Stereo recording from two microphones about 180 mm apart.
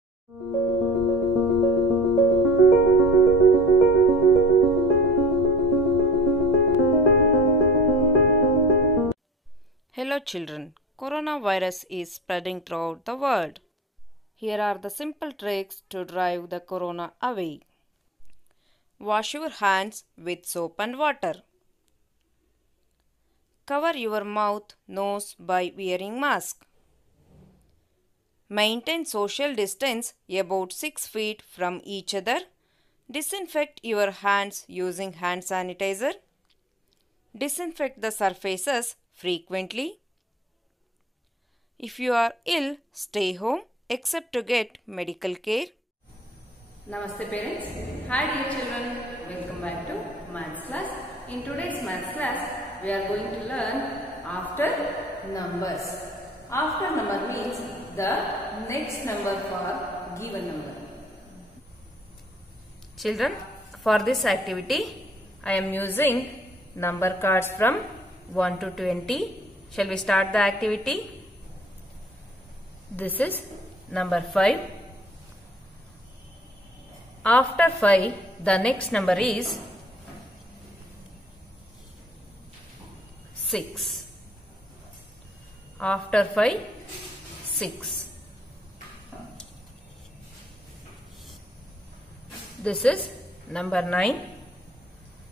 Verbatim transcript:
Hello children, coronavirus is spreading throughout the world. Here are the simple tricks to drive the corona away. Wash your hands with soap and water. Cover your mouth, nose by wearing mask. Maintain social distance about six feet from each other. Disinfect your hands using hand sanitizer. Disinfect the surfaces frequently. If you are ill, stay home except to get medical care. Namaste parents. Hi dear children. Welcome back to maths class. In today's maths class, we are going to learn after numbers. After number means the next number for given number. Children, for this activity, I am using number cards from one to twenty. Shall we start the activity? This is number five. After five, the next number is six. After five, six. This is number nine.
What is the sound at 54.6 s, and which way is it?
A woman's voice, 10° left (ahead or behind).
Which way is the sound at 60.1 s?
15° left (ahead or behind).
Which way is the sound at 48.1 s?
5° left (ahead or behind).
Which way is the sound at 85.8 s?
5° left (ahead or behind).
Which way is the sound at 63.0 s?
Centre (ahead or behind).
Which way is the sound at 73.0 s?
10° left (ahead or behind).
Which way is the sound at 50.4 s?
10° left (ahead or behind).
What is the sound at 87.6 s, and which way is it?
A woman's voice, 5° left (ahead or behind).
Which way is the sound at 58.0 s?
15° left (ahead or behind).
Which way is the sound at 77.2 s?
5° left (ahead or behind).